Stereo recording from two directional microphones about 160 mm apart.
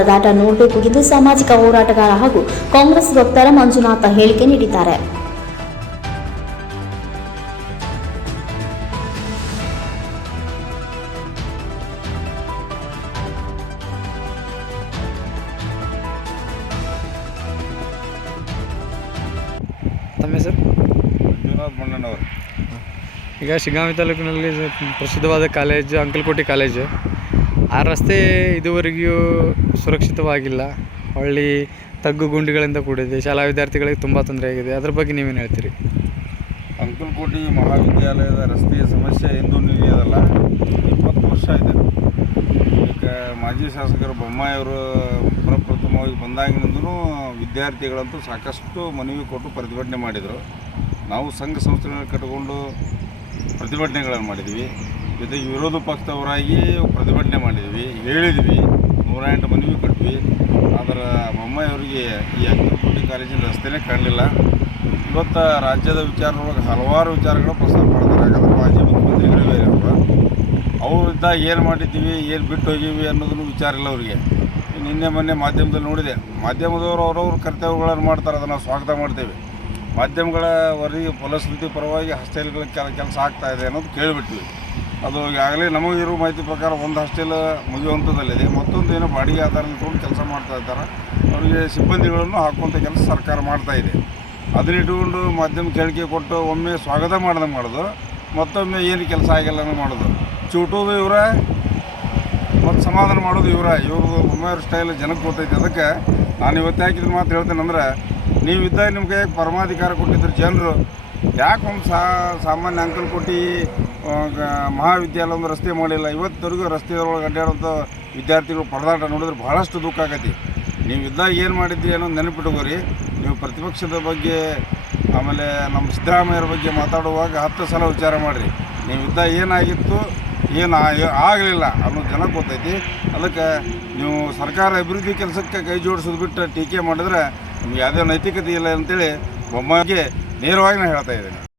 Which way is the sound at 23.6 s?
5° left (ahead or behind).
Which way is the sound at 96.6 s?
25° left (ahead or behind).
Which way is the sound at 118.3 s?
20° left (ahead or behind).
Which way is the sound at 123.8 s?
20° left (ahead or behind).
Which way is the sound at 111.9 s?
10° right (ahead or behind).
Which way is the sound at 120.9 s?
20° left (ahead or behind).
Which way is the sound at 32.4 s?
5° left (ahead or behind).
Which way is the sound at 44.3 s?
10° right (ahead or behind).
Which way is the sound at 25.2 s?
5° left (ahead or behind).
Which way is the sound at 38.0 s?
10° left (ahead or behind).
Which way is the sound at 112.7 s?
20° left (ahead or behind).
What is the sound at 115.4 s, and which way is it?
A man's voice, 20° left (ahead or behind).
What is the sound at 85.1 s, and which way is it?
Speech, 20° left (ahead or behind).